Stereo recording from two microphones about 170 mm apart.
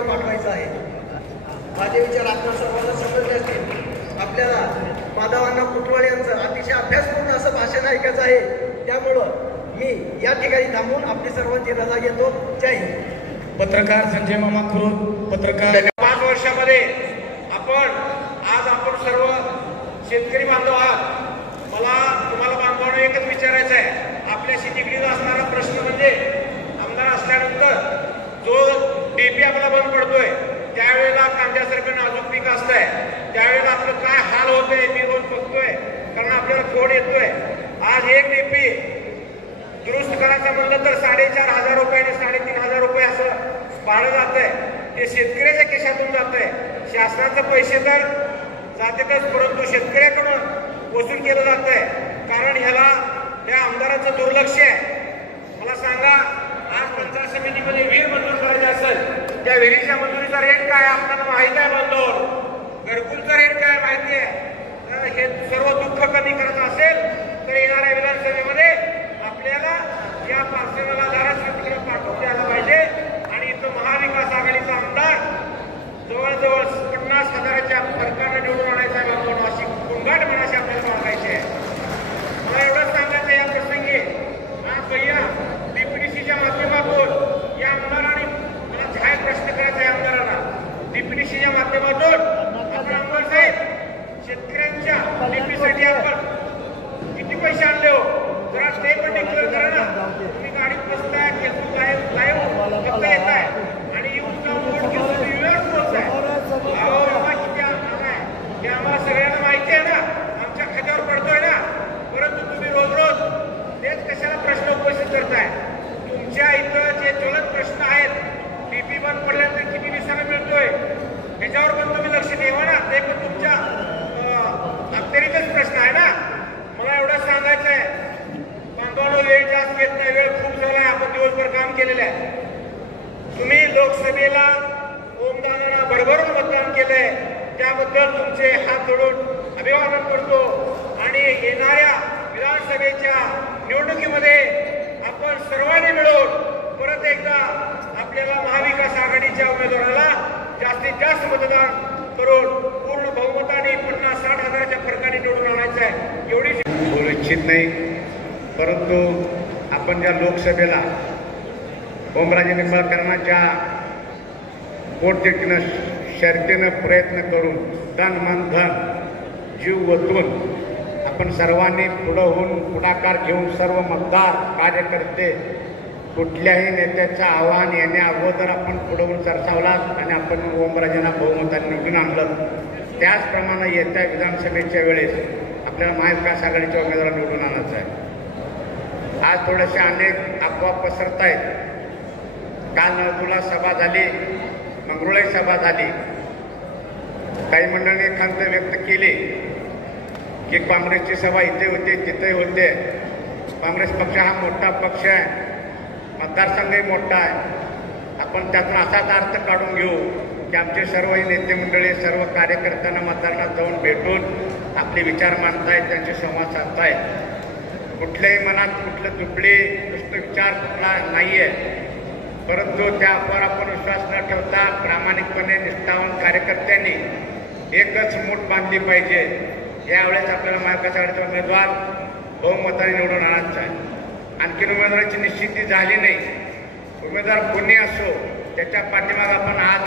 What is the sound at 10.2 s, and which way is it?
A man's voice, 45° left (ahead or behind).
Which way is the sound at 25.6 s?
55° left (ahead or behind).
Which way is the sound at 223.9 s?
90° left.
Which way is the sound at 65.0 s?
60° left (ahead or behind).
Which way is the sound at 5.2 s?
90° left.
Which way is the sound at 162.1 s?
85° left.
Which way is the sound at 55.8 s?
70° left (ahead or behind).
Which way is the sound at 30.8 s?
55° left (ahead or behind).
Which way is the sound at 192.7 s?
60° left (ahead or behind).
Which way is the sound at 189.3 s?
60° left (ahead or behind).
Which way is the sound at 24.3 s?
60° left (ahead or behind).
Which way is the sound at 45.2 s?
60° left (ahead or behind).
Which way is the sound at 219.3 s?
90° left.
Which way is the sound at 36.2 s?
55° left (ahead or behind).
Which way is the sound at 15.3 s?
45° left (ahead or behind).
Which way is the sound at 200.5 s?
60° left (ahead or behind).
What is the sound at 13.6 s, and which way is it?
A man's voice, 40° left (ahead or behind).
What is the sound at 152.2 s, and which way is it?
A man's voice, 55° left (ahead or behind).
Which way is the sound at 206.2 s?
55° left (ahead or behind).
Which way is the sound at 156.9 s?
90° left.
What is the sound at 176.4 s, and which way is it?
A man's voice, 50° left (ahead or behind).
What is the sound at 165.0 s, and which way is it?
A man's voice, 90° left.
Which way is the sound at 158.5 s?
90° left.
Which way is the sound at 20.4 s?
50° left (ahead or behind).